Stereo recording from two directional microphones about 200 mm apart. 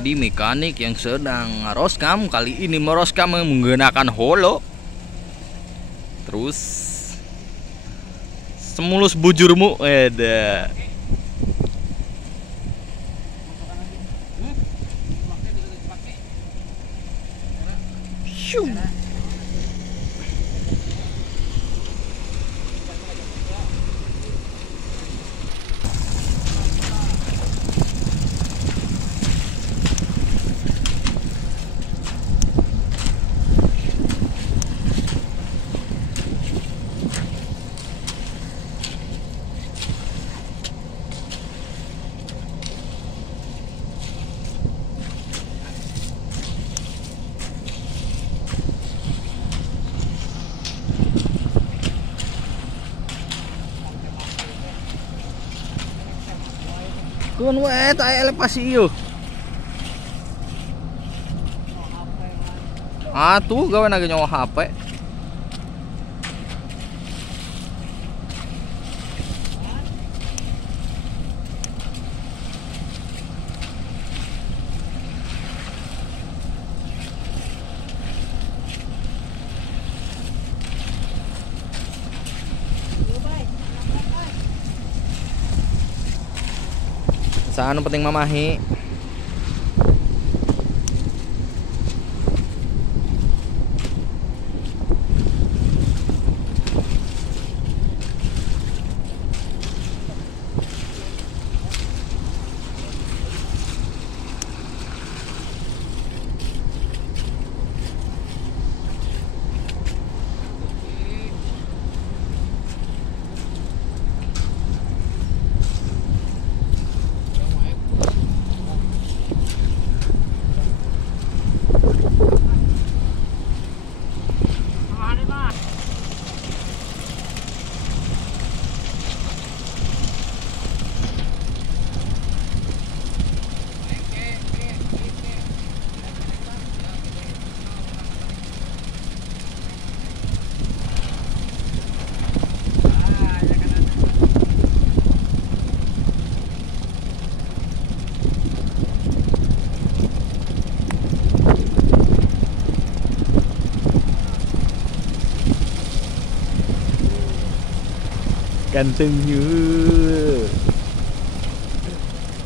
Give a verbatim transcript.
Di mekanik yang sedang meroskam, kali ini meroskam menggunakan holo. Terus semulus bujurmu ada. Kun wae tak elevasi iyo. Atuh gawe lagi nyawa H P. Saan penting mamahi. Gantengnya.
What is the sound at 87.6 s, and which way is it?
Speech, centre (ahead or behind).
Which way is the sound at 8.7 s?
5° right (ahead or behind).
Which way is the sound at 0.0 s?
5° right (ahead or behind).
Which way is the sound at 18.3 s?
5° left (ahead or behind).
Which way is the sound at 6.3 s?
5° right (ahead or behind).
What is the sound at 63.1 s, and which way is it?
Speech, centre (ahead or behind).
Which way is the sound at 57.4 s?
20° right (ahead or behind).